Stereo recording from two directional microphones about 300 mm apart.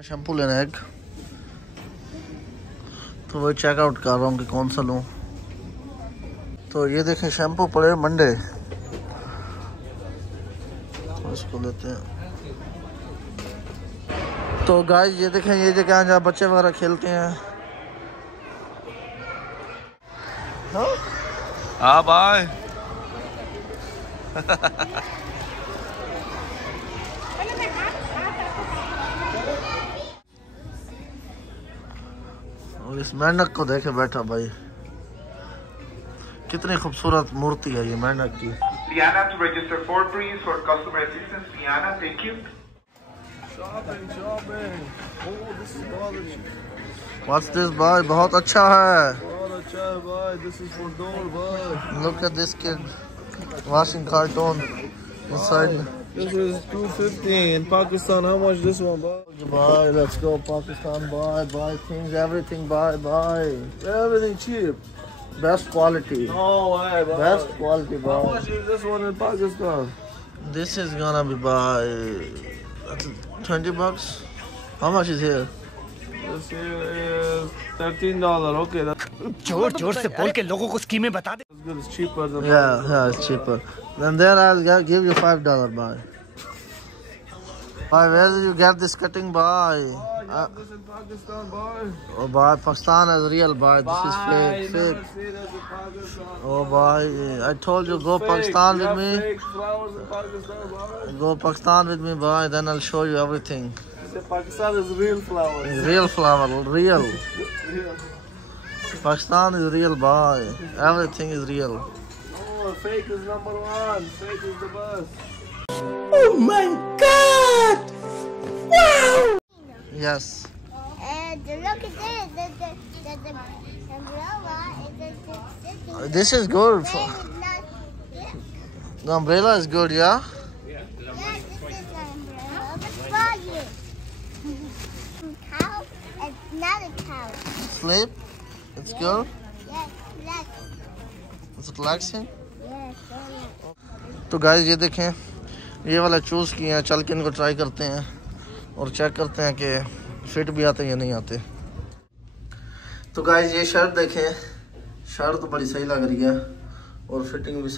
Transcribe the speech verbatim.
Shampoo लेना है, तो वो चेकआउट कर रहा हूँ कि कौन सा लूँ। तो ये देखें शैम्पू पड़े मंडे, तो इसको लेते हैं। तो गाइस ये देखें ये जगह जहाँ बच्चे वगैरह खेलते हैं। हाँ बाय। और इस मेंढक को देखे बैठा भाई, कितनी खूबसूरत मूर्ति है ये मेंढक की। Liana to register for please for customer assistance. Liana, thank you. Shopping, shopping. Oh, this is बहुत अच्छा। What's this, boy? बहुत अच्छा है। बहुत अच्छा है boy. This is for door, boy. Look at this kid washing carton inside. This is two fifty in Pakistan. How much this one, boy? Boy, let's go Pakistan, boy. Buy things, everything, buy, buy. Everything cheap. Best quality. No way, boy. Best quality, boy. How much is this one in Pakistan? This is gonna be by twenty bucks. How much is here? This here is thirteen dollars. Okay. जोर जोर से बोल के लोगों को स्कीमें बता दे. It's cheaper than. Yeah, yeah, it's cheaper. Then there I'll give you five dollars, boy. Boy, where did you get this cutting, boy? Oh, uh, this in Pakistan, boy. Oh, boy, Pakistan is real, boy. This boy, is fake, fake. See this in Pakistan, oh, boy, I told you go fake. Pakistan you with me. Fake flowers in Pakistan, boy. Go Pakistan with me, boy. Then I'll show you everything. Pakistan is real flowers. Real flower, real. Real. Pakistan is real, boy. Everything is real. Oh, fake is number one. Fake is the best. Oh my God! Wow! Yes. And look at this. The, the, the, the umbrella is sitting. This is good. For... The umbrella is good, yeah? Yeah, this is the umbrella. For you. Cow and another cow. Sleep? It's yes. Good? Yes, relaxing. Is it relaxing? Yes. तो guys ये देखें, ये वाला choose किए हैं, चल के इनको ट्राई करते हैं और चेक करते हैं कि फिट भी आते हैं या नहीं आते। तो गाइस ये शर्ट देखें, शर्ट तो बड़ी सही लग रही है और फिटिंग भी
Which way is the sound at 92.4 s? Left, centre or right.
Centre.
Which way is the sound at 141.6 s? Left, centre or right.
Centre.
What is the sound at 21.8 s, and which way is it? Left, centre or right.
Speech, centre.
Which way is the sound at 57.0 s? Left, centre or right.
Left.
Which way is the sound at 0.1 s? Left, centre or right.
Centre.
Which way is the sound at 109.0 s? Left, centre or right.
Centre.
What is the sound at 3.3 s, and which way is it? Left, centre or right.
Speech, centre.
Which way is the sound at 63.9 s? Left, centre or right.
Centre.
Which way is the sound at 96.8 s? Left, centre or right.
Centre.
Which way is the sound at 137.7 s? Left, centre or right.
Centre.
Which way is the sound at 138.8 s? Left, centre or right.
Centre.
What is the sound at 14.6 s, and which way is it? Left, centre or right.
Speech, centre.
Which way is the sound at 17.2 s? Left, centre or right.
Centre.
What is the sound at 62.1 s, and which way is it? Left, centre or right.
Speech, centre.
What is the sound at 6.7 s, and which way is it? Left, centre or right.
Speech, centre.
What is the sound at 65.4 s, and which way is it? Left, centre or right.
Speech, centre.